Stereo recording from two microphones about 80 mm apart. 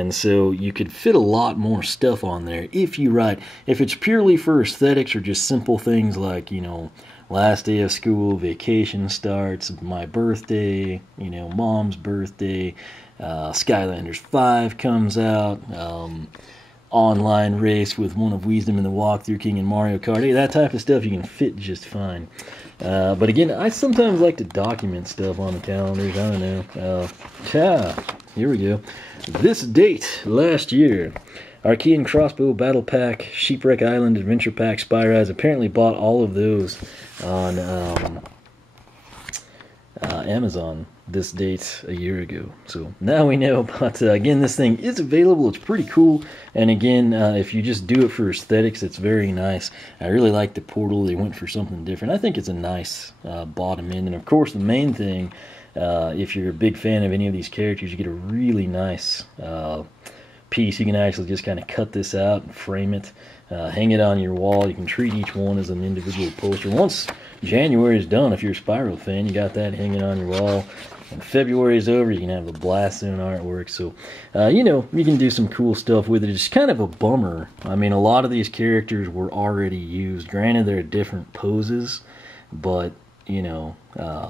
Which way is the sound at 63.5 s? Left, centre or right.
Centre.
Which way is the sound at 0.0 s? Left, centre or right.
Centre.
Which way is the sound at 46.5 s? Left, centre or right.
Right.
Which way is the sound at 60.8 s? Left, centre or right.
Centre.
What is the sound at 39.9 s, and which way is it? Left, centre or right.
Speech, right.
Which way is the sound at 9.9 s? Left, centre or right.
Centre.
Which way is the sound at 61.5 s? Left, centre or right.
Right.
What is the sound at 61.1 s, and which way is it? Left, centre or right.
Speech, centre.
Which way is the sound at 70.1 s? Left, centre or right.
Centre.